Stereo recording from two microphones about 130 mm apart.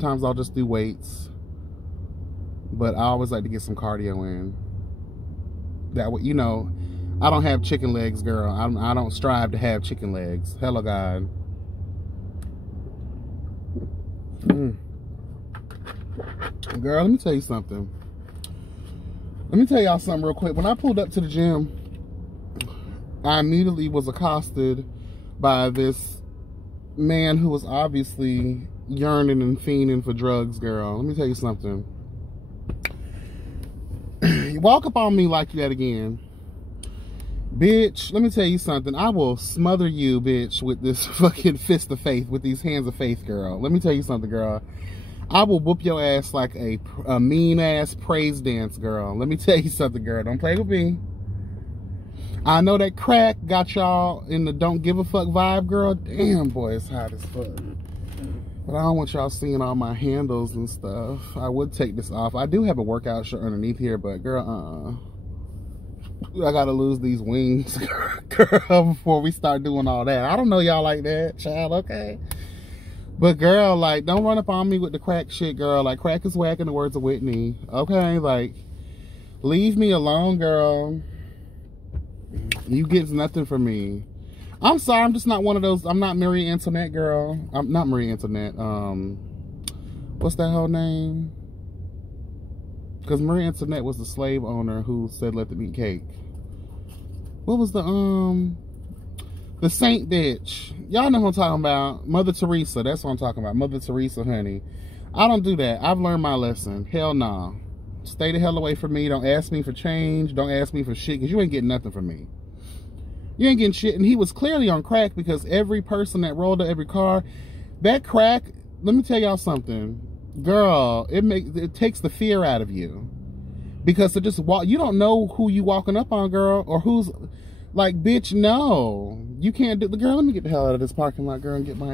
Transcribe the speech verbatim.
Sometimes I'll just do weights, but I always like to get some cardio in. That way, you know, I don't have chicken legs, girl. I'm, I don't strive to have chicken legs. Hello, God. Mm. Girl, let me tell you something. Let me tell y'all something real quick. When I pulled up to the gym, I immediately was accosted by this man who was obviously yearning and fiending for drugs, girl. Let me tell you something. You walk up on me like that again. Bitch, let me tell you something. I will smother you, bitch, with this fucking fist of faith, with these hands of faith, girl. Let me tell you something, girl. I will whoop your ass like a, a mean-ass praise dance, girl. Let me tell you something, girl. Don't play with me. I know that crack got y'all in the don't give a fuck vibe, girl. Damn, boy, it's hot as fuck. But I don't want y'all seeing all my handles and stuff. I would take this off. I do have a workout shirt underneath here, but girl, uh-uh. I gotta lose these wings, girl, before we start doing all that. I don't know y'all like that, child, okay? But girl, like, don't run up on me with the crack shit, girl. Like, crack is whack in the words of Whitney, okay? Like, leave me alone, girl. You get nothing from me. I'm sorry, I'm just not one of those. I'm not Marie Antoinette, girl. I'm not Marie Antoinette. Um, what's that whole name? Because Marie Antoinette was the slave owner who said, let them eat cake. What was the, um, the saint bitch? Y'all know who I'm talking about. Mother Teresa. That's what I'm talking about. Mother Teresa, honey. I don't do that. I've learned my lesson. Hell no. Nah. Stay the hell away from me. Don't ask me for change. Don't ask me for shit, because you ain't getting nothing from me. You ain't getting shit. And he was clearly on crack, because every person that rolled up every car, that crack, let me tell y'all something. Girl, it makes it takes the fear out of you. Because to just walk, you don't know who you walking up on, girl, or who's like, bitch, no. You can't do the girl, let me get the hell out of this parking lot, girl, and get my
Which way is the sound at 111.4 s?
Centre (ahead or behind).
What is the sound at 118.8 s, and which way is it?
Speech, centre (ahead or behind).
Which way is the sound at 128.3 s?
Centre (ahead or behind).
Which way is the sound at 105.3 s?
Centre (ahead or behind).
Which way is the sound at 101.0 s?
Centre (ahead or behind).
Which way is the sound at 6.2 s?
Centre (ahead or behind).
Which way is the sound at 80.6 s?
35° left (ahead or behind).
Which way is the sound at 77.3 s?
5° right (ahead or behind).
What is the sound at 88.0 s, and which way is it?
Speech, centre (ahead or behind).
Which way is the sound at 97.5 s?
Centre (ahead or behind).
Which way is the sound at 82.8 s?
Centre (ahead or behind).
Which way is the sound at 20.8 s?
25° left (ahead or behind).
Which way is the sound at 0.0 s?
Centre (ahead or behind).